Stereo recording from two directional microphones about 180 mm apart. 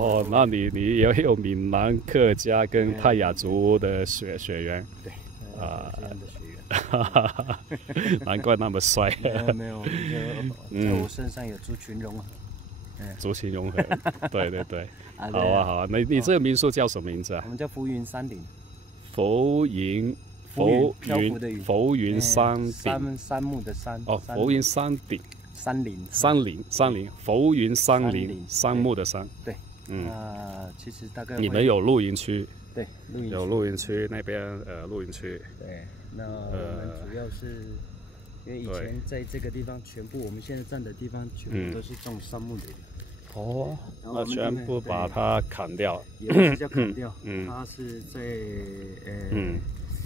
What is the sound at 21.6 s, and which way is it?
Speech, 40° right (ahead or behind).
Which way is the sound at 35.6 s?
70° left (ahead or behind).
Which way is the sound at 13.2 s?
40° right (ahead or behind).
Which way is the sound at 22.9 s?
5° right (ahead or behind).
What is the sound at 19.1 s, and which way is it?
Speech, 35° right (ahead or behind).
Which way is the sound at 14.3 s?
40° right (ahead or behind).